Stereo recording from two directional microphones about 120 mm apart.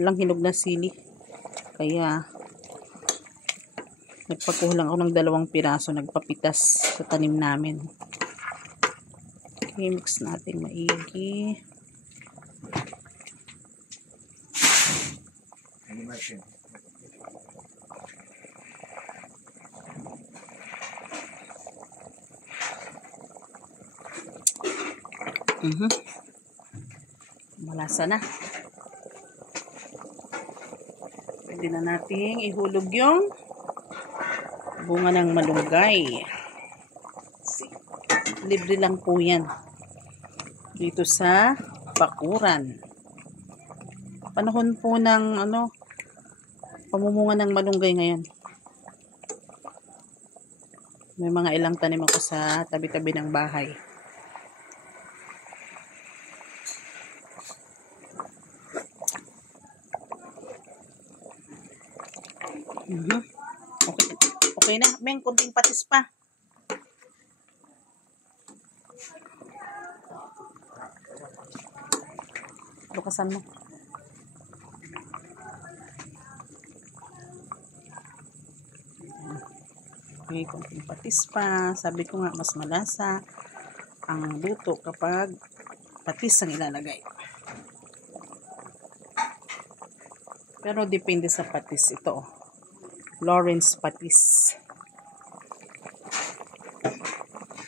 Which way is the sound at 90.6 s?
60° left (ahead or behind).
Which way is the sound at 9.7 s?
35° left (ahead or behind).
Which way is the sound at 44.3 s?
40° left (ahead or behind).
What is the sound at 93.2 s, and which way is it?
Speech, 10° left (ahead or behind).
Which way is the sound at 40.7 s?
50° left (ahead or behind).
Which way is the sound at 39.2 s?
45° left (ahead or behind).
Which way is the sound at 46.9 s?
45° left (ahead or behind).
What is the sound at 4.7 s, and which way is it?
Speech, 35° left (ahead or behind).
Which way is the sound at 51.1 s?
45° left (ahead or behind).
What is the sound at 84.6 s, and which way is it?
Speech, 50° left (ahead or behind).